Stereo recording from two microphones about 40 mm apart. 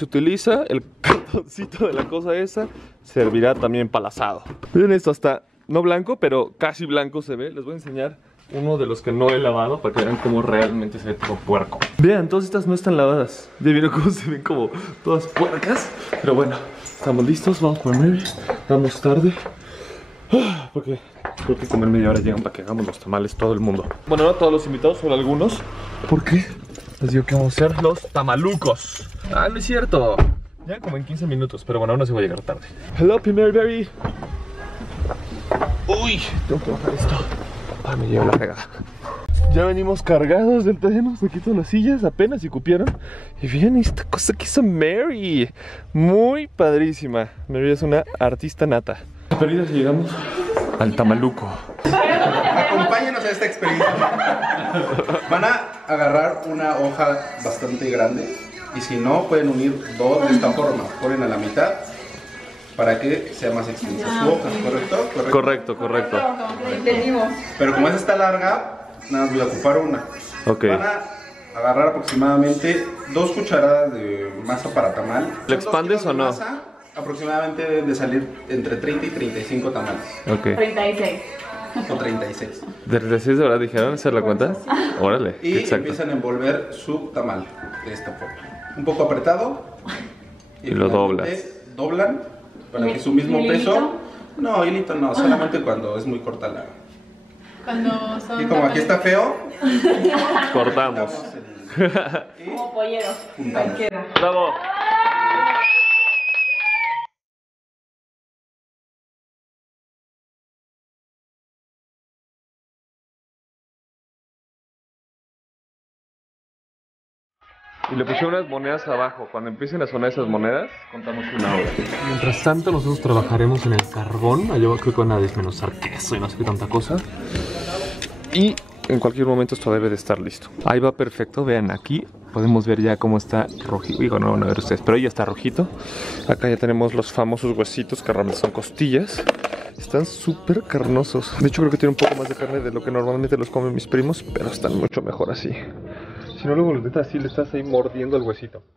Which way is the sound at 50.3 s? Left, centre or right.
Centre.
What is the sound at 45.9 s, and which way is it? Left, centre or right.
Speech, centre.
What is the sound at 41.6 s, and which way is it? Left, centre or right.
Speech, right.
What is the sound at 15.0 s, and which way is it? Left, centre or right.
Speech, centre.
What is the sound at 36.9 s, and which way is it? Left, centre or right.
Speech, right.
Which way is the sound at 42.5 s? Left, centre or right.
Right.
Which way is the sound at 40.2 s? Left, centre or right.
Right.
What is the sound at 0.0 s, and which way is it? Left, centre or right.
Speech, centre.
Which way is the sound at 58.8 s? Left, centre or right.
Centre.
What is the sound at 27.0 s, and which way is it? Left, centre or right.
Speech, centre.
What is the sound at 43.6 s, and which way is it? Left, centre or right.
Speech, centre.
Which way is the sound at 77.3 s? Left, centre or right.
Centre.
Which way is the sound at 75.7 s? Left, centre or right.
Centre.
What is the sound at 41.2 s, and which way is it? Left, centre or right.
Speech, centre.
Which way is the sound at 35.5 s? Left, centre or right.
Centre.